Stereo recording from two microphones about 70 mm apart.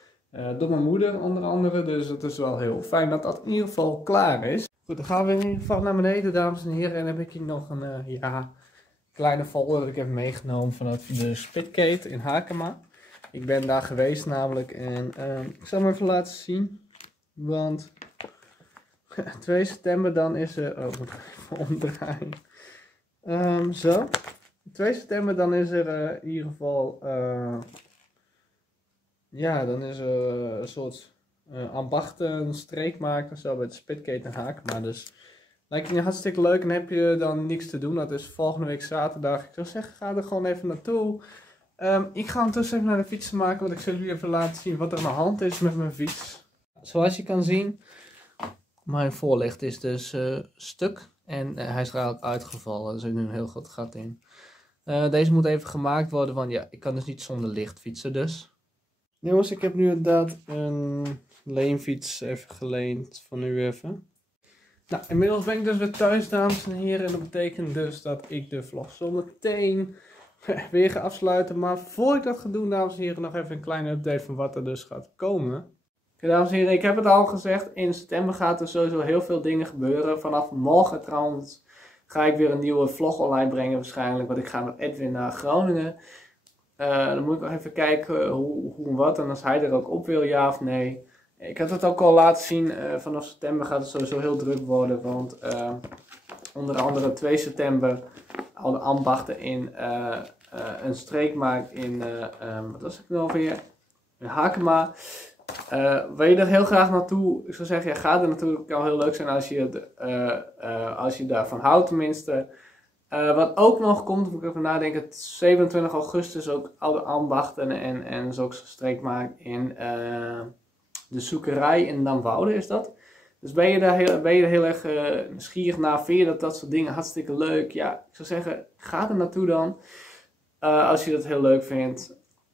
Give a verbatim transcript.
Uh, door mijn moeder onder andere, dus het is wel heel fijn dat dat in ieder geval klaar is. Goed, dan gaan we in ieder geval naar beneden, dames en heren. En dan heb ik hier nog een uh, ja, kleine folder dat ik heb meegenomen vanuit de Spitkate in Hakema. Ik ben daar geweest namelijk en uh, ik zal hem even laten zien. Want twee september dan is er... Oh, ik moet even omdraaien. Um, zo. twee september dan is er uh, in ieder geval... Uh, ja, dan is er uh, een soort uh, ambachten, streekmaker zo bij de Spitkate in Hakema. Dus lijkt je hartstikke leuk en heb je dan niks te doen. Dat is volgende week zaterdag. Ik zou zeggen, ga er gewoon even naartoe. Um, ik ga ondertussen even naar de fiets maken, want ik zal jullie even laten zien wat er aan de hand is met mijn fiets. Zoals je kan zien, mijn voorlicht is dus uh, stuk en uh, hij is raak uitgevallen. Er zit nu een heel groot gat in. Uh, deze moet even gemaakt worden, want ja, ik kan dus niet zonder licht fietsen dus. Jongens, ik heb nu inderdaad een leenfiets even geleend van u even. Nou, inmiddels ben ik dus weer thuis, dames en heren. En dat betekent dus dat ik de vlog zo meteen weer ga afsluiten. Maar voor ik dat ga doen, dames en heren, nog even een kleine update van wat er dus gaat komen. Ja, dames en heren, ik heb het al gezegd, in september gaat er sowieso heel veel dingen gebeuren. Vanaf morgen trouwens ga ik weer een nieuwe vlog online brengen waarschijnlijk, want ik ga met Edwin naar Groningen. Uh, dan moet ik nog even kijken hoe, hoe en wat en als hij er ook op wil, ja of nee. Ik had het ook al laten zien, uh, vanaf september gaat het sowieso heel druk worden, want uh, onder andere twee september al de ambachten in uh, uh, een streekmarkt in, uh, um, wat was ik nou weer, in Hakema. Uh, wil je er heel graag naartoe? Ik zou zeggen, ja, ga er naartoe. Het kan heel leuk zijn als je, uh, uh, als je daarvan houdt tenminste. Uh, wat ook nog komt, moet ik even nadenken, zevenentwintig augustus ook oude ambachten en, en zo'n streekmarkt in uh, de Zoekerij in Damwoude is dat. Dus ben je daar heel, ben je er heel erg uh, nieuwsgierig naar, vind je dat dat soort dingen hartstikke leuk? Ja, ik zou zeggen, ga er naartoe dan, uh, als je dat heel leuk vindt.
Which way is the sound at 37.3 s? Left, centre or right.
Left.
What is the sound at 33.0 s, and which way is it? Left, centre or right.
Speech, left.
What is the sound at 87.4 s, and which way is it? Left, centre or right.
Speech, centre.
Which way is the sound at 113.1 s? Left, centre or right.
Centre.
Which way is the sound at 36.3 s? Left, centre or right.
Left.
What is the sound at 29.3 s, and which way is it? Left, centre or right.
Speech, left.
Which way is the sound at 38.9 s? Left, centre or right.
Left.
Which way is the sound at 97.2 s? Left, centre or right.
Centre.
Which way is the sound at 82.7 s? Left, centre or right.
Centre.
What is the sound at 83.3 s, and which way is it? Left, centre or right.
Speech, centre.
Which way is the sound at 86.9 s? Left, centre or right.
Right.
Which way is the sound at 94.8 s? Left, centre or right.
Centre.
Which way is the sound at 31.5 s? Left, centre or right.
Left.